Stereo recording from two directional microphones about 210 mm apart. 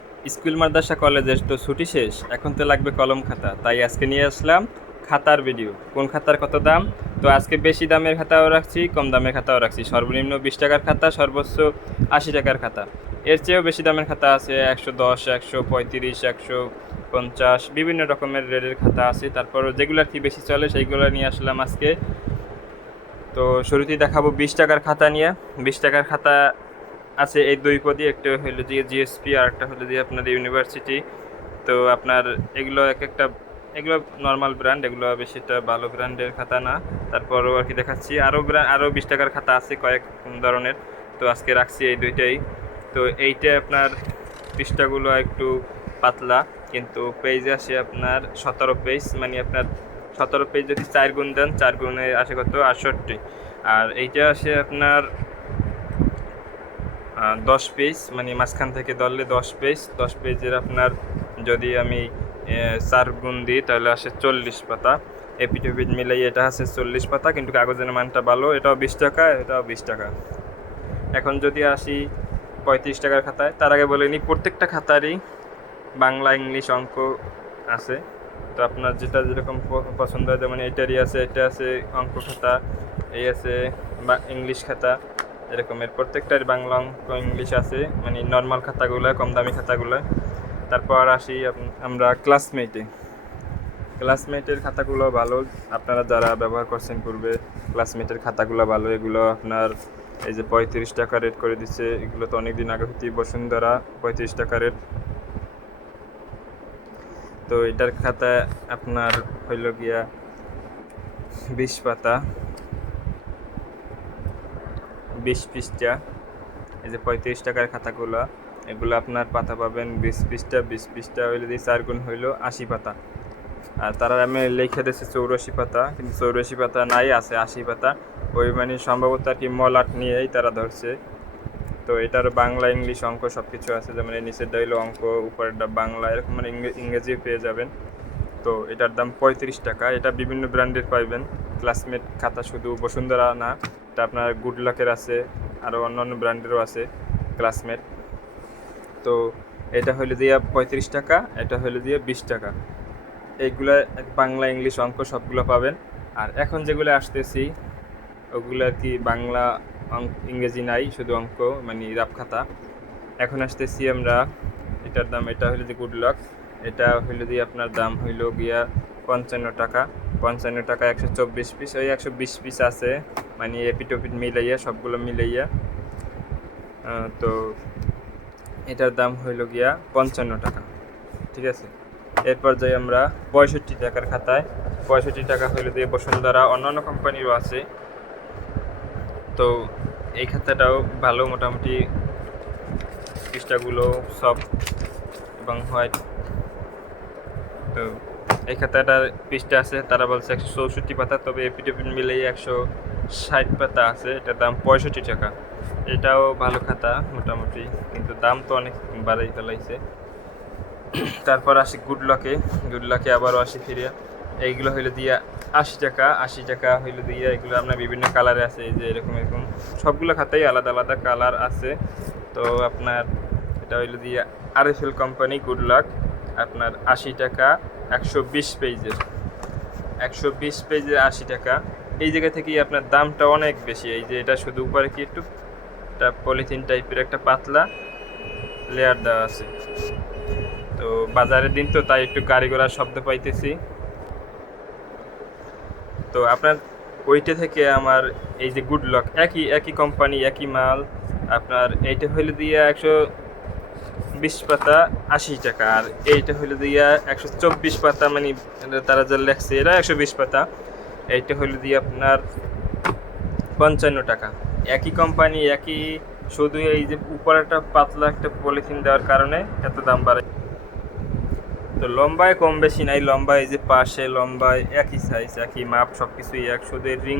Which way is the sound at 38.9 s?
Centre (ahead or behind).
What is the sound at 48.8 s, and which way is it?
Speech, 5° left (ahead or behind).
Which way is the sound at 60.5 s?
Centre (ahead or behind).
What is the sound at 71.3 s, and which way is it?
Speech, 5° left (ahead or behind).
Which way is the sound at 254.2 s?
Centre (ahead or behind).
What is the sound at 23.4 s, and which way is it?
Speech, 10° left (ahead or behind).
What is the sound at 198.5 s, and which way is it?
Speech, centre (ahead or behind).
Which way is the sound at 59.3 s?
5° left (ahead or behind).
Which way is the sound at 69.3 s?
5° left (ahead or behind).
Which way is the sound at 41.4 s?
Centre (ahead or behind).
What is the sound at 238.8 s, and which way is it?
Speech, centre (ahead or behind).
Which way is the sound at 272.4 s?
5° right (ahead or behind).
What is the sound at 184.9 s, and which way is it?
Speech, centre (ahead or behind).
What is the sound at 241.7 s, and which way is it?
Speech, centre (ahead or behind).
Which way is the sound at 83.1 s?
5° left (ahead or behind).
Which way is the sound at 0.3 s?
5° left (ahead or behind).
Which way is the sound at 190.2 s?
Centre (ahead or behind).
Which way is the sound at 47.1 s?
10° left (ahead or behind).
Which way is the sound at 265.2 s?
Centre (ahead or behind).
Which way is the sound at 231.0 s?
5° left (ahead or behind).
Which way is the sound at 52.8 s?
5° right (ahead or behind).